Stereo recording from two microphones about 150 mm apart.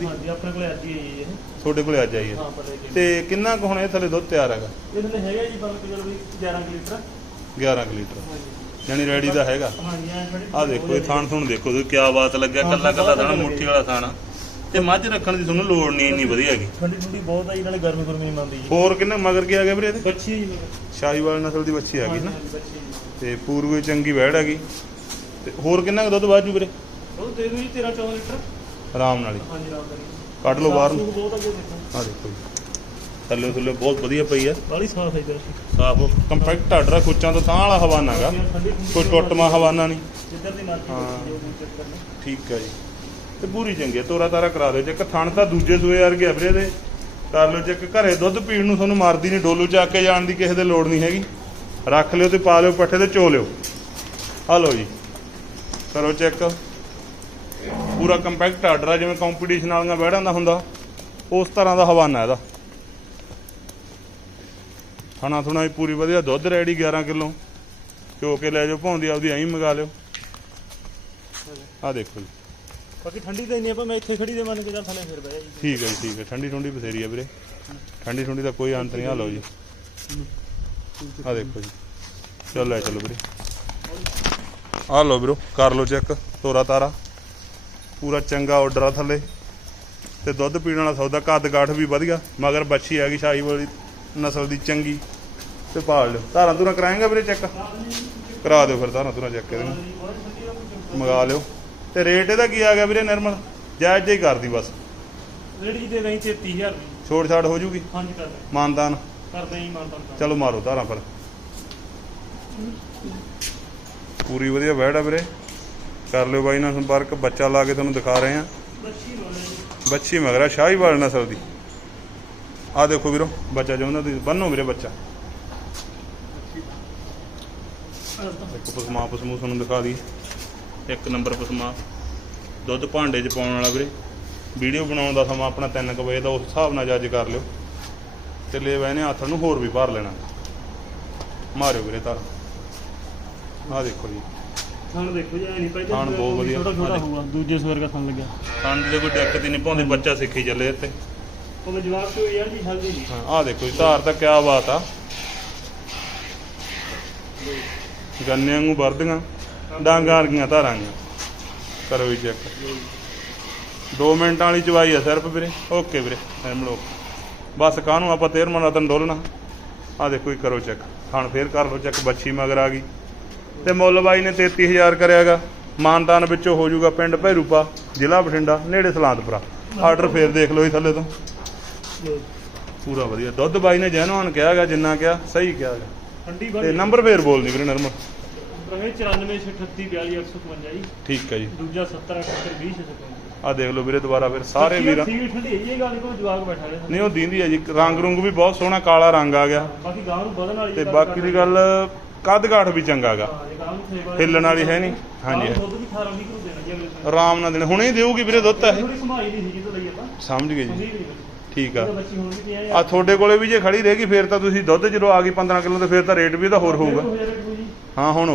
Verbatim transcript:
ਹਾਂਜੀ ਆਪਣੇ ਕੋਲ ਅੱਜ ਹੀ ਆਈ ਹੈ। ਤੁਹਾਡੇ ਕੋਲ ਅੱਜ ਆਈ ਹੈ? ਹਾਂ। ਤੇ ਕਿੰਨਾ ਕੁ ਹੁਣ ਇਹ ਥੱਲੇ ਦੁੱਧ ਤਿਆਰ ਹੈਗਾ? ਇਹਦੇ ਲਈ ਹੈਗਾ ਜੀ ਬਲਕ ਚਲੋ ਵੀ ਗਿਆਰਾਂ ਕੁ ਲੀਟਰ। ਗਿਆਰਾਂ ਕੁ ਲੀਟਰ ਯਾਨੀ ਰੈਡੀ ਦਾ ਹੈਗਾ। ਹਾਂਜੀ। ਆਹ ਦੇਖੋ ਇਹ ਥਾਣ ਥੁਣ ਦੇਖੋ ਕੀ ਬਾਤ ਲੱਗਿਆ, ਕੱਲਾ ਕੱਲਾ ਥਾਣਾ ਮੁੱਠੀ ਵਾਲਾ ਥਾਣਾ। ਤੇ ਮੱਝ ਰੱਖਣ ਦੀ ਤੁਹਾਨੂੰ ਲੋੜ ਨਹੀਂ, ਇੰਨੀ ਵਧੀਆ ਹੈਗੀ। ਠੰਡੀ ਠੰਡੀ ਬਹੁਤ ਆ ਜੀ, ਨਾਲੇ ਗਰਮੀ ਗਰਮੀ ਨਹੀਂ ਮੰਨਦੀ ਜੀ। ਹੋਰ ਕਿੰਨਾ ਮਗਰ ਕੀ ਆ ਗਿਆ ਵੀਰੇ ਇਹਦੇ? ਬੱਚੀ ਜੀ ਸ਼ਾਹੀਵਾਲ ਨਸਲ ਦੀ ਬੱਚੀ ਆ ਗਈ ਨਾ। ਤੇ ਪੂਰਵੀ ਚੰਗੀ ਵੈੜ ਹੈਗੀ। ਤੇ ਹੋਰ ਕਿੰਨਾ ਕੁ ਦੁੱਧ ਬਾਜੂ ਵੀਰੇ? ਦੁੱਧ ਦੇ ਦੂ ਜੀ ਤੇਰਾਂ ਚੌਦਾਂ ਲੀਟਰ ਆਰਾਮ ਨਾਲ ਹੀ। ਹਾਂਜੀ ਆਰਾਮ ਨਾਲ ਕੱਢ ਲਓ ਬਾਹਰ ਨੂੰ। ਬਹੁਤ ਅੱਗੇ ਦੇਖੋ। ਆਹ ਦੇਖੋ ਜੀ ਥੱਲੇ ਥੱਲੇ ਬਹੁਤ ਵਧੀਆ ਪਈ ਆ, ਬਾਹਲੀ ਸਾਫ ਹੈ। ਸਾਫ ਕੰਪੈਕਟ ਆਡਰਾ ਕੁੱਚਾਂ ਤੋਂ ਤਾਂ ਵਾਲਾ ਹਵਾਨਾ ਗਾ, ਕੋਈ ਟੁੱਟਮਾ ਹਵਾਨਾ ਨਹੀਂ। ਜਿੱਧਰ ਦੀ ਮਰਜ਼ੀ ਹਾਂ ਠੀਕ ਹੈ ਜੀ। ਤੇ ਪੂਰੀ ਚੰਗੀ ਆ, ਤੋਰਾ ਤਾਰਾ ਕਰਾ ਦਿਓ। ਜੇ ਥਣ ਤਾਂ ਦੂਜੇ ਸੂਏ ਵਰਗੇ ਆ ਵੀਰੇ ਦੇ, ਕਰ ਲਓ ਚੈੱਕ। ਘਰੇ ਦੁੱਧ ਪੀਣ ਨੂੰ ਤੁਹਾਨੂੰ ਮਾਰਦੀ ਨਹੀਂ, ਡੋਲੂ ਚੱਕ ਕੇ ਜਾਣ ਦੀ ਕਿਸੇ ਦੇ ਲੋੜ ਨਹੀਂ ਹੈਗੀ। ਰੱਖ ਲਿਓ ਤੇ ਪਾ ਲਿਓ ਪੱਠੇ ਤੇ ਚੋ ਲਿਓ। ਆ ਲਓ ਜੀ ਕਰੋ ਚੈੱਕ। ਪੂਰਾ ਕੰਪੈਕਟ ਆਰਡਰ ਆ, ਜਿਵੇਂ ਕੰਪੀਟੀਸ਼ਨ ਵਾਲੀਆਂ ਵੈੜਾਂ ਦਾ ਹੁੰਦਾ ਉਸ ਤਰ੍ਹਾਂ ਦਾ ਹਵਾਨਾ ਇਹਦਾ। ਖਾਣਾ ਥੁਣਾ ਵੀ ਪੂਰੀ ਵਧੀਆ, ਦੁੱਧ ਰੈਡੀ ਗਿਆਰਾਂ ਕਿਲੋ। ਚੋ ਕੇ ਲੈ ਜਾਓ, ਭਾਉਂਦੀ ਆਪਦੀ ਐਂ ਮੰਗਾ ਲਿਓ। ਆਹ ਦੇਖੋ ਜੀ ਬਾਕੀ ਠੰਡੀ ਤਾਂ ਨਹੀਂ ਆਪਾਂ ਮੈਂ ਇੱਥੇ ਖੜੀ ਦੇ ਮੰਨ ਕੇ ਚੱਲ ਥੱਲੇ ਫਿਰ ਬਹਿ ਜਾ ਜੀ। ਠੀਕ ਹੈ ਜੀ ਠੀਕ ਹੈ। ਠੰਡੀ ਠੰਡੀ ਬਥੇਰੀ ਆ ਵੀਰੇ, ਠੰਡੀ ਠੰਡੀ ਦਾ ਕੋਈ ਅੰਤ ਨਹੀਂ। ਆ ਲਓ ਜੀ ਆਹ ਦੇਖੋ ਜੀ। ਚੱਲ ਲੈ ਚਲੋ ਵੀਰੇ। ਆਹ ਲਓ ਵੀਰੋ ਕਰ ਲਓ ਚੈੱਕ। ਤੋਰਾ ਤਾਰਾ ਪੂਰਾ ਚੰਗਾ ਆਰਡਰ ਆ ਥੱਲੇ, ਤੇ ਦੁੱਧ ਪੀਣ ਵਾਲਾ ਸੌਦਾ। ਕੱਦ ਕਾਠ ਵੀ ਵਧੀਆ, ਮਗਰ ਬੱਛੀ ਆ ਗਈ ਸ਼ਾਹੀਵਾਲ ਨਸਲ ਦੀ ਚੰਗੀ। ਤੇ ਪਾਲ ਲਿਓ। ਧਾਰਾਂ ਧੂਰਾਂ ਕਰਾਏਗਾ ਵੀਰੇ ਚੈੱਕ? ਕਰਾ ਦਿਓ ਫਿਰ ਧਾਰਾਂ ਧੂਰਾਂ ਚੈੱਕ ਇਹਦੇ ਨੂੰ ਮੰਗਾ ਲਿਓ। ਤੇ ਰੇਟ ਇਹਦਾ ਕੀ ਆ ਗਿਆ ਵੀਰੇ? ਨਿਰਮਲ ਜਾਇਜ਼ ਜਿਹਾ ਹੀ ਕਰਦੀ ਬਸ। ਰੇਟ ਜੀ ਦੇ ਨਹੀਂ ਤੇਤੀ ਹਜ਼ਾਰ ਛੋਟ ਛਾੜ ਹੋ ਜੂਗੀ? ਹਾਂਜੀ ਕਰ ਦੇ ਮਾਨਦਾਨ ਕਰਦੇ ਜੀ ਮਾਨਦਾਨ। ਚਲੋ ਮਾਰੋ ਧਾਰਾਂ ਫਿਰ। ਪੂਰੀ ਵਧੀਆ ਵੈੜ ਆ ਵੀਰੇ, ਕਰ ਲਿਓ ਬਾਈ ਨਾਲ ਸੰਪਰਕ। ਬੱਚਾ ਲਾ ਕੇ ਤੁਹਾਨੂੰ ਦਿਖਾ ਰਹੇ ਆ। ਬੱਚੀ ਮਗਰਾ ਸ਼ਾਹੀਵਾਲ ਨਸਲ ਦੀ। ਆਹ ਦੇਖੋ ਵੀਰੋ ਬੱਚਾ ਚਾਹੁੰਦਾ ਤੁਸੀਂ ਬੰਨੋ ਵੀਰੇ ਬੱਚਾ। ਇੱਕ ਪਸਮਾ ਪਸਮੂ ਤੁਹਾਨੂੰ ਦਿਖਾ ਦੀ, ਇੱਕ ਨੰਬਰ ਪਸਮਾ। ਦੁੱਧ ਭਾਂਡੇ 'ਚ ਪਾਉਣ ਵਾਲਾ ਵੀਰੇ। ਵੀਡੀਓ ਬਣਾਉਣ ਦਾ ਸਮਾਂ ਆਪਣਾ ਤਿੰਨ ਕੁ ਵਜੇ ਦਾ, ਉਸ ਹਿਸਾਬ ਨਾਲ ਜੱਜ ਕਰ ਲਿਓ। ਤੇ ਲੈ ਵੈਨੇ ਹੱਥ ਨੂੰ ਹੋਰ ਵੀ ਭਰ ਲੈਣਾ। ਮਾਰਿਓ ਵੀਰੇ ਧਾਰ। ਆਹ ਦੇਖੋ ਜੀ ਥਣ ਦੇਖੋ ਜੀ, ਨਹੀਂ ਪਈ ਥਣ ਬਹੁਤ ਵਧੀਆ, ਛੋਟਾ ਛੋਟਾ ਹੋਊਗਾ। ਦੂਜੇ ਸਵੇਰ ਦਾ ਥਣ ਲੱਗਿਆ। ਥਣ ਦੇ ਕੋਈ ਦਿੱਕਤ ਹੀ ਨਹੀਂ ਪਾਉਂਦੇ, ਬੱਚਾ ਸਿੱਖੀ ਚੱਲੇ ਇੱਥੇ। ਉਹ ਜਵਾਬ ਤੋਂ ਯਾਰ ਜੀ ਹਲਦੀ ਨਹੀਂ। ਹਾਂ ਆਹ ਦੇਖੋ ਜੀ ਧਾਰ ਤਾਂ ਕਿਆ ਬਾਤ ਆ। ਗੰਨੇ ਵਾਂਗੂ ਵਰਦੀਆਂ, ਡਾਂਗਾਂ ਵਰਗੀਆਂ ਧਾਰਾਂ ਗੀਆਂ। ਕਰੋ ਜੀ ਚੈੱਕ। ਦੋ ਮਿੰਟਾਂ ਵਾਲੀ ਚਵਾਈ ਆ ਸਿਰਫ ਵੀਰੇ। ਓਕੇ ਵੀਰੇ ਮਿਲੋ ਬਸ। ਕਾਹਨੂੰ ਆਪਾਂ ਤੇਰਵਾਂ ਰਤਨ ਡੋਲਣਾ। ਆਹ ਦੇਖੋ ਜੀ ਕਰੋ ਚੈੱਕ। ਥਣ ਫੇਰ ਕਰ ਲਓ ਚੈੱਕ। ਬੱਛੀ ਮਗਰ ਆ ਗਈ। ਤੇ ਮੁੱਲ ਬਾਈ ਨੇ ਤੇਤੀ ਹਜ਼ਾਰ ਕਰਿਆ ਗਾ। ਮਾਨਤਾਨ ਵਿੱਚੋਂ ਹੋ ਜਾਊਗਾ। ਪਿੰਡ ਭੈਰੂਪਾ, ਜ਼ਿਲ੍ਹਾ ਬਠਿੰਡਾ, ਨੇੜੇ ਸਲਾਦਪੁਰਾ। ਆਰਡਰ ਫੇਰ ਦੇਖ ਲਓ ਜੀ ਥੱਲੇ ਤੋਂ। ਪੂਰਾ ਵਧੀਆ ਦੁੱਧ ਬਾਈ ਨੇ ਜੈਨੂਅਨ ਕਿਹਾ ਗਾ, ਜਿੰਨਾ ਕਿਹਾ ਸਹੀ ਕਿਹਾ ਗਾ। ਤੇ ਨੰਬਰ ਫੇਰ ਬੋਲ ਨਹੀਂ ਵੀਰੇ ਨਿਰਮਲ? ਚੁਰਾਨਵੇਂ ਛੇ ਅਠੱਤੀ ਬਿਆਲੀ ਅੱਠ ਸੌ ਇਕਵੰਜਾ ਜੀ। ਠੀਕ ਹੈ ਜੀ। ਦੂਜਾ ਸੱਤਰ ਅਠੱਤਰ ਵੀਹ ਛੇ ਸੌ ਇਕਵੰਜਾ। ਆਹ ਦੇਖ ਲਓ ਵੀਰੇ ਦੁਬਾਰਾ ਫਿਰ ਸਾਰੇ ਵੀਰਾਂ। ਨਹੀਂ ਉਹ ਦੀਂਦੀ ਹੈ ਜੀ, ਰੰਗ ਰੁੰਗ ਵੀ ਬਹੁਤ ਸੋਹਣਾ ਕਾਲਾ ਰੰਗ ਆ ਗਿਆ। ਤੇ ਬਾਕੀ ਦੀ ਗੱਲ ਕੱਦ ਕਾਠ ਵੀ ਚੰਗਾ ਗਾ, ਹਿੱਲਣ ਵਾਲੀ ਹੈ ਨਹੀਂ। ਹਾਂਜੀ ਆਰਾਮ ਨਾਲ ਦੇਣਾ, ਹੁਣੇ ਹੀ ਦੇਊਗੀ ਵੀਰੇ ਦੁੱਧ। ਇਹ ਸਮਝ ਗਏ ਜੀ ਠੀਕ ਆ। ਆ ਤੁਹਾਡੇ ਕੋਲੇ ਵੀ ਜੇ ਖੜੀ ਰਹੇਗੀ ਫੇਰ ਤਾਂ ਤੁਸੀਂ ਦੁੱਧ ਜਦੋਂ ਆ ਗਈ ਪੰਦਰਾਂ ਕਿਲੋ ਤੇ ਫੇਰ ਤਾਂ ਰੇਟ ਵੀ ਇਹਦਾ ਹੋਰ ਹੋਊਗਾ। ਹਾਂ ਹੁਣ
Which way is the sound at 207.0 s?
5° left (ahead or behind).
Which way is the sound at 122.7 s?
10° right (ahead or behind).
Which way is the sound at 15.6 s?
20° right (ahead or behind).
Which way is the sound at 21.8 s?
10° left (ahead or behind).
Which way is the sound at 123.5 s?
5° left (ahead or behind).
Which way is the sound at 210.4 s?
5° left (ahead or behind).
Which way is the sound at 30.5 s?
Centre (ahead or behind).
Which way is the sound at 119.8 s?
5° right (ahead or behind).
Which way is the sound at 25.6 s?
5° left (ahead or behind).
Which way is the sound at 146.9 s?
40° left (ahead or behind).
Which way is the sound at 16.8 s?
35° right (ahead or behind).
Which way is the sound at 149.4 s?
5° left (ahead or behind).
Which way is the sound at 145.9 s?
5° left (ahead or behind).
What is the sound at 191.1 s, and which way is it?
A man's voice, 5° left (ahead or behind).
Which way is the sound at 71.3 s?
10° right (ahead or behind).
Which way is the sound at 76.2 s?
Centre (ahead or behind).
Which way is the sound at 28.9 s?
5° left (ahead or behind).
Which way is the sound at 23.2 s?
Centre (ahead or behind).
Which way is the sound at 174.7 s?
5° left (ahead or behind).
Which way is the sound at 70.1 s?
30° left (ahead or behind).